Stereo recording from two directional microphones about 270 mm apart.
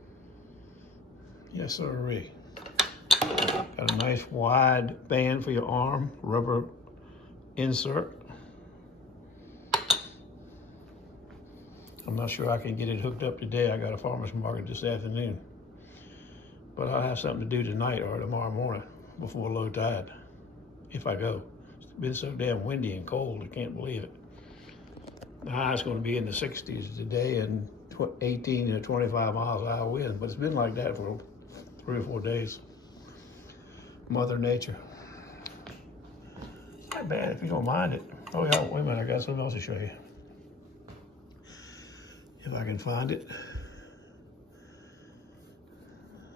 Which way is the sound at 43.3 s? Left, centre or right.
Centre.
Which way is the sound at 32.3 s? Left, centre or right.
Centre.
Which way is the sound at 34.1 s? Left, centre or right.
Centre.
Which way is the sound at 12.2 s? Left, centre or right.
Centre.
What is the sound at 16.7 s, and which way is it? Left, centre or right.
Speech, centre.